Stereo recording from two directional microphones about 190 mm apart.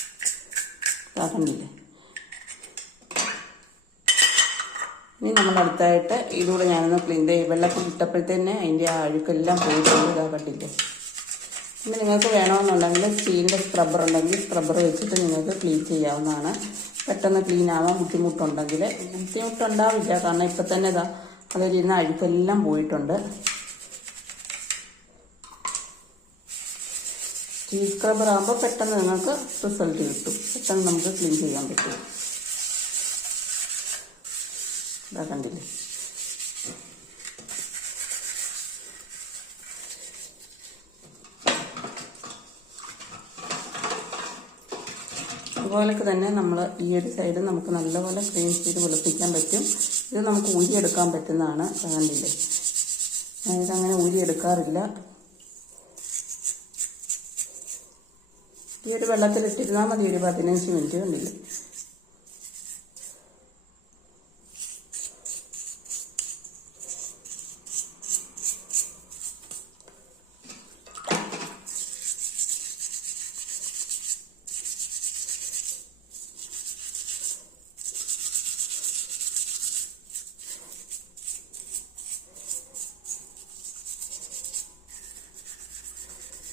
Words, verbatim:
കണ്ടില്ലേ. ഇനി നമ്മൾ അടുത്തായിട്ട് ഇതിലൂടെ ഞാനൊന്ന് ക്ലീൻ ചെയ്ത് വെള്ളത്തിൽ ഇട്ടപ്പോഴത്തേന്നെ അതിൻ്റെ ആ അഴുക്കെല്ലാം പോയിട്ടുണ്ട്. ഇതാ കണ്ടില്ലേ. പിന്നെ നിങ്ങൾക്ക് വേണമെന്നുണ്ടെങ്കിൽ സ്റ്റീലിൻ്റെ സ്ക്രബ്ബർ ഉണ്ടെങ്കിൽ സ്ക്രബ്ബർ വെച്ചിട്ട് നിങ്ങൾക്ക് ക്ലീൻ ചെയ്യാവുന്നതാണ്. പെട്ടെന്ന് ക്ലീൻ ആവാൻ ബുദ്ധിമുട്ടുണ്ടെങ്കിൽ ബുദ്ധിമുട്ടുണ്ടാവില്ല. കാരണം ഇപ്പം തന്നെ ഇതാ അതിലിരുന്ന് അഴുക്കെല്ലാം പോയിട്ടുണ്ട്. സ്റ്റീൽ സ്ക്രബ്ബർ ആകുമ്പോൾ പെട്ടെന്ന് നിങ്ങൾക്ക് റിസൾട്ട് കിട്ടും. പെട്ടെന്ന് നമുക്ക് ക്ലീൻ ചെയ്യാൻ പറ്റും. ഇതാ കണ്ടില്ലേ. അതുപോലൊക്കെ തന്നെ നമ്മൾ ഈ ഒരു സൈഡ് നമുക്ക് നല്ലപോലെ ക്ലീൻ ചെയ്ത് വെളുപ്പിക്കാൻ പറ്റും. ഇത് നമുക്ക് ഊരിയെടുക്കാൻ പറ്റുന്നതാണ്. കണ്ടില്ലേ. ഞാനിതങ്ങനെ ഊരിയെടുക്കാറില്ല. ഈ ഒരു വെള്ളത്തിലിട്ടിരുന്നാൽ മതി ഒരു പതിനഞ്ച് മിനിറ്റ്. കണ്ടില്ലേ.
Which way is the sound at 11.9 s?
25° right (ahead or behind).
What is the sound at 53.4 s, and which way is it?
Speech, 25° right (ahead or behind).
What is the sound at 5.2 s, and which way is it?
A woman's voice, 25° right (ahead or behind).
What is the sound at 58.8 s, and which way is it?
Speech, 25° right (ahead or behind).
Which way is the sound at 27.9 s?
20° right (ahead or behind).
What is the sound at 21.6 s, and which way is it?
Rub, 20° right (ahead or behind).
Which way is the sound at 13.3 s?
25° right (ahead or behind).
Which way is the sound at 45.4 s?
20° right (ahead or behind).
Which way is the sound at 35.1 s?
25° right (ahead or behind).